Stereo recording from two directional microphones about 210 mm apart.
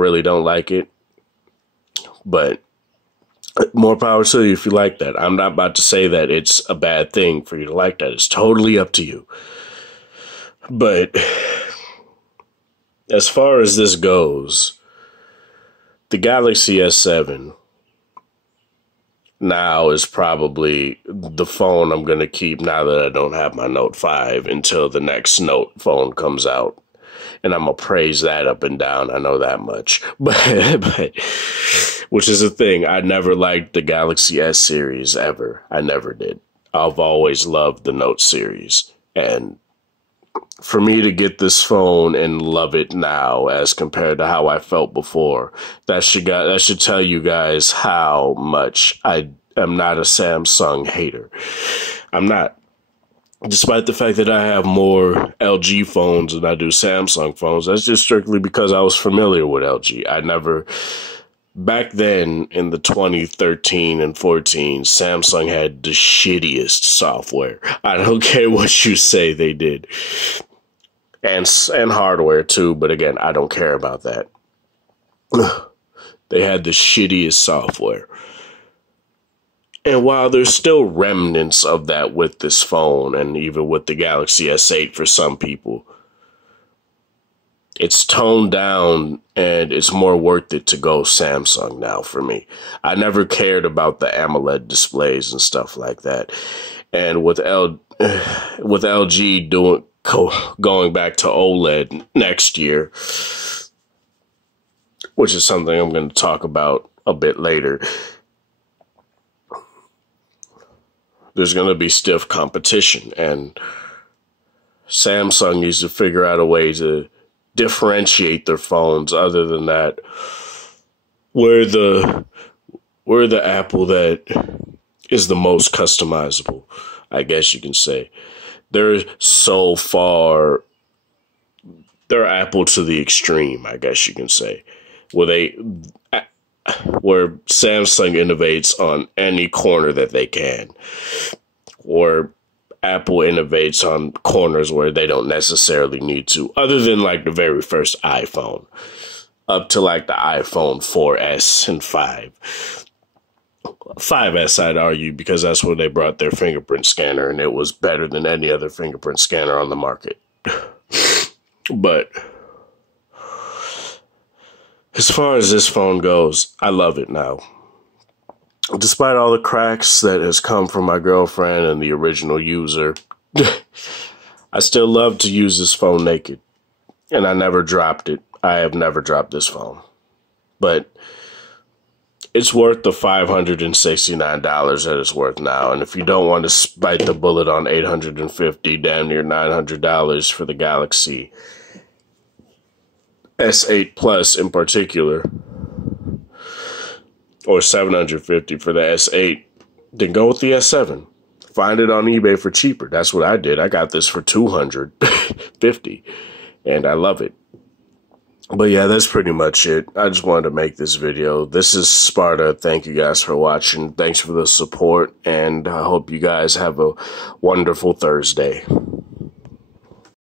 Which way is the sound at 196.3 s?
20° left (ahead or behind).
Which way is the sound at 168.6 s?
20° left (ahead or behind).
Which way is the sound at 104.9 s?
20° left (ahead or behind).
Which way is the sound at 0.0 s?
25° left (ahead or behind).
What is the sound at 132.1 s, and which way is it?
Speech, 35° left (ahead or behind).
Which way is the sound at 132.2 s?
35° left (ahead or behind).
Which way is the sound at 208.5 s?
20° left (ahead or behind).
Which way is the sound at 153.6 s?
30° left (ahead or behind).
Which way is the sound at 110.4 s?
15° left (ahead or behind).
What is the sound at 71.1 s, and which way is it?
Speech, 20° left (ahead or behind).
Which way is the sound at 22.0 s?
20° left (ahead or behind).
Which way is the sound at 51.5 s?
35° left (ahead or behind).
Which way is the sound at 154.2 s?
35° left (ahead or behind).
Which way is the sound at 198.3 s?
30° left (ahead or behind).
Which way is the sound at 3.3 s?
20° left (ahead or behind).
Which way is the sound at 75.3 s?
20° left (ahead or behind).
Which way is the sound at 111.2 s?
15° left (ahead or behind).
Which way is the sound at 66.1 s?
30° left (ahead or behind).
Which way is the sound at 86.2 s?
30° left (ahead or behind).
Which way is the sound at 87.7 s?
25° left (ahead or behind).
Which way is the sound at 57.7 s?
15° left (ahead or behind).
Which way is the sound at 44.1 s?
20° left (ahead or behind).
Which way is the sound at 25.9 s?
20° left (ahead or behind).